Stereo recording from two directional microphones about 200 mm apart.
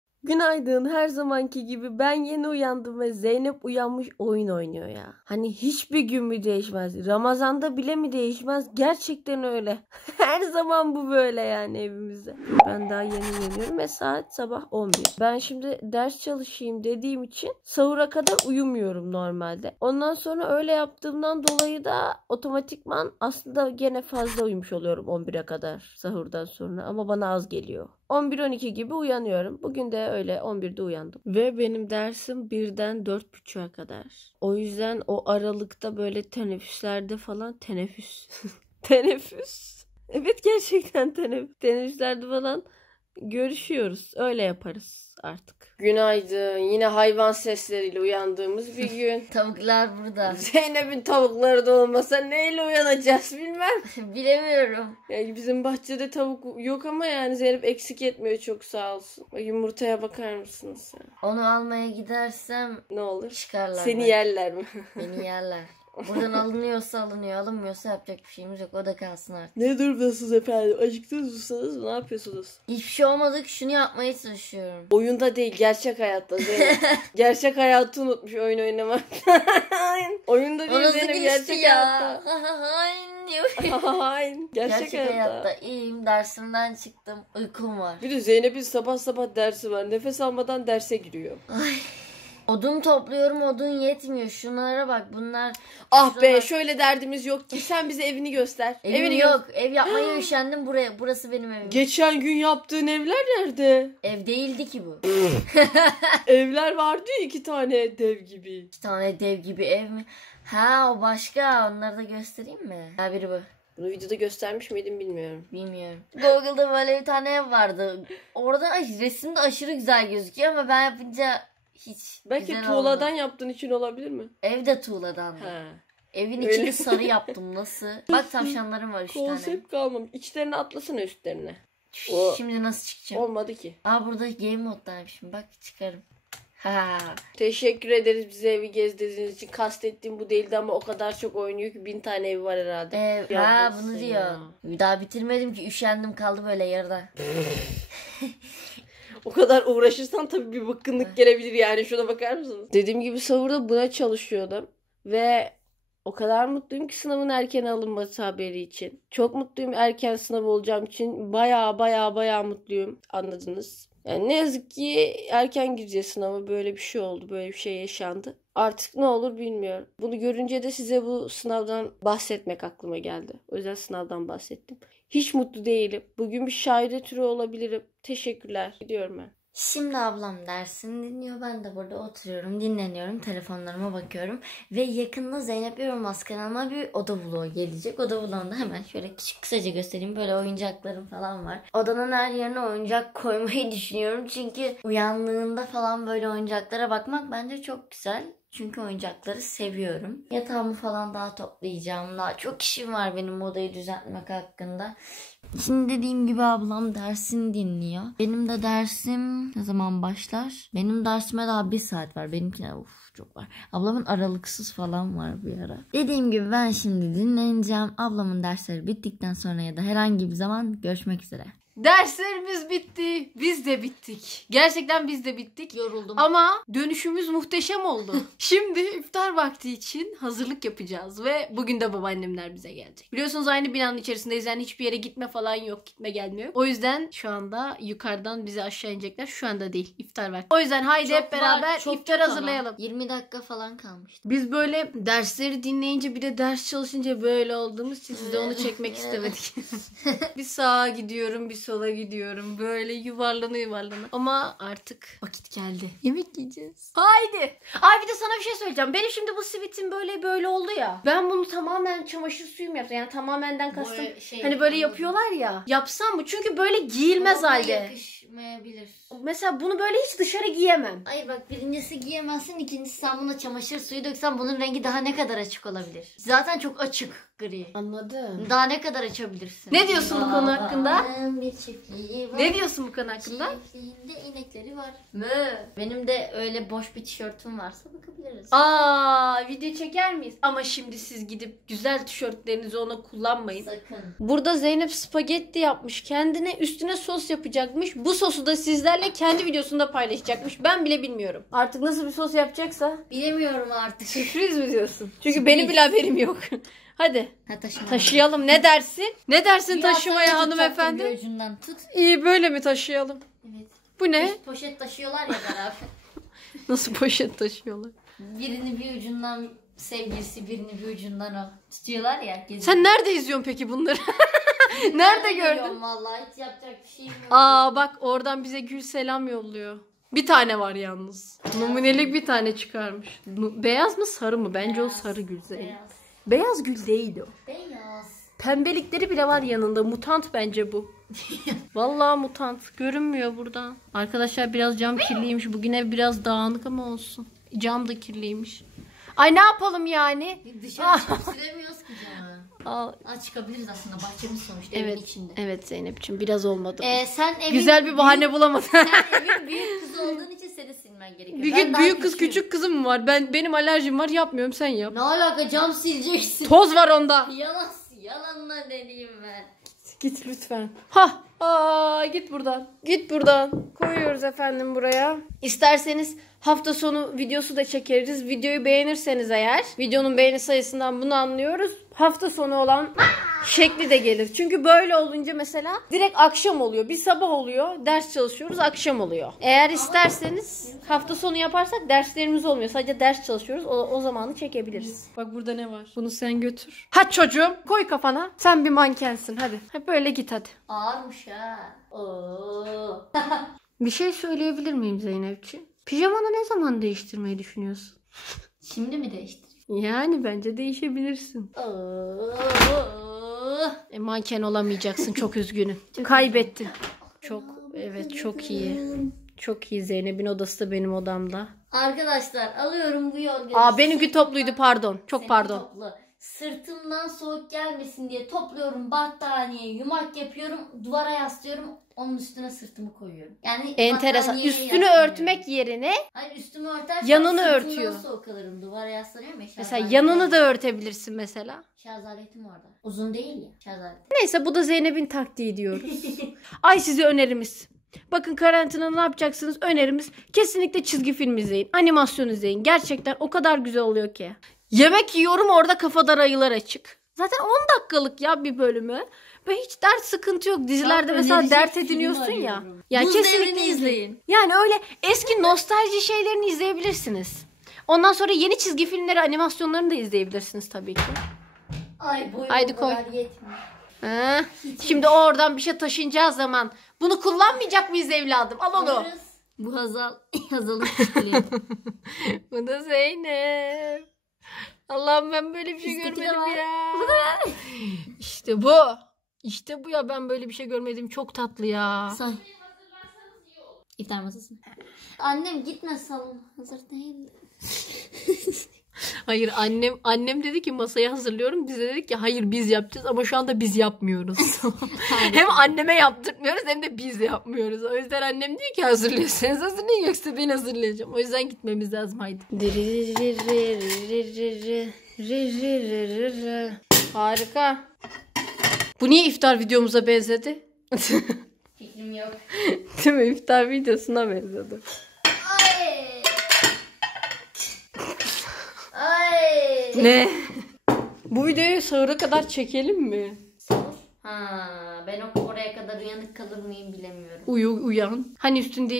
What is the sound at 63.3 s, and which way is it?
A woman's voice, 55° right (ahead or behind).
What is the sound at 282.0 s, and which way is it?
A woman's voice, 15° left (ahead or behind).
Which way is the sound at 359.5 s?
10° right (ahead or behind).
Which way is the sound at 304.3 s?
5° left (ahead or behind).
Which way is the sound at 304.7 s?
10° left (ahead or behind).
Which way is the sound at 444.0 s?
5° left (ahead or behind).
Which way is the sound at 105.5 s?
55° right (ahead or behind).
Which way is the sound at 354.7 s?
Centre (ahead or behind).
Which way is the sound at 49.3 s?
50° right (ahead or behind).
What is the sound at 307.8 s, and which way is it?
A woman's voice, 5° left (ahead or behind).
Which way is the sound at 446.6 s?
Centre (ahead or behind).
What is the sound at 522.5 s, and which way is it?
A woman's voice, centre (ahead or behind).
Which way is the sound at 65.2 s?
60° right (ahead or behind).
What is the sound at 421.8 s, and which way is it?
A woman's voice, 50° left (ahead or behind).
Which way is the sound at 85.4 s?
60° right (ahead or behind).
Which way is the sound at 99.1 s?
55° right (ahead or behind).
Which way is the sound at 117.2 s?
55° right (ahead or behind).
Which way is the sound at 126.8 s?
50° right (ahead or behind).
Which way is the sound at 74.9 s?
Centre (ahead or behind).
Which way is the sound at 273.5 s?
20° left (ahead or behind).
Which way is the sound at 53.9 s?
55° right (ahead or behind).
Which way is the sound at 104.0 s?
55° right (ahead or behind).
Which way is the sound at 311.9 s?
10° left (ahead or behind).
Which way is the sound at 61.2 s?
55° right (ahead or behind).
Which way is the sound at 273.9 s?
5° left (ahead or behind).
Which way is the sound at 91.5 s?
60° right (ahead or behind).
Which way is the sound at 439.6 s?
5° left (ahead or behind).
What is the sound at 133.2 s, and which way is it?
A woman's voice, centre (ahead or behind).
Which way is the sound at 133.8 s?
55° right (ahead or behind).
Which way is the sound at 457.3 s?
20° left (ahead or behind).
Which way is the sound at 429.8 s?
30° left (ahead or behind).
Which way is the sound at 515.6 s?
5° left (ahead or behind).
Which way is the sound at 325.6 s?
10° left (ahead or behind).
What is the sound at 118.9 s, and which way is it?
A woman's voice, 40° right (ahead or behind).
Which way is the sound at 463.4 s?
55° left (ahead or behind).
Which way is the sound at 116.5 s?
45° right (ahead or behind).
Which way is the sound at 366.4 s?
Centre (ahead or behind).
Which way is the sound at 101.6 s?
Centre (ahead or behind).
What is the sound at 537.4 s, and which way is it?
A woman's voice, centre (ahead or behind).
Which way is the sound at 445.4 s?
15° right (ahead or behind).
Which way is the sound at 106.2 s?
Centre (ahead or behind).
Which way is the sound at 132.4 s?
55° right (ahead or behind).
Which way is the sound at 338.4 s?
15° left (ahead or behind).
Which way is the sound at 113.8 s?
Centre (ahead or behind).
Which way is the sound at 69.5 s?
5° left (ahead or behind).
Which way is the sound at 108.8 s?
55° right (ahead or behind).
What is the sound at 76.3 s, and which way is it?
Speech, 55° right (ahead or behind).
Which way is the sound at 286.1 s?
30° left (ahead or behind).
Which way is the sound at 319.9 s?
Centre (ahead or behind).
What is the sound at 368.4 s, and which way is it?
A woman's voice, 45° right (ahead or behind).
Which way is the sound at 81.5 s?
45° right (ahead or behind).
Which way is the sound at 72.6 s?
60° right (ahead or behind).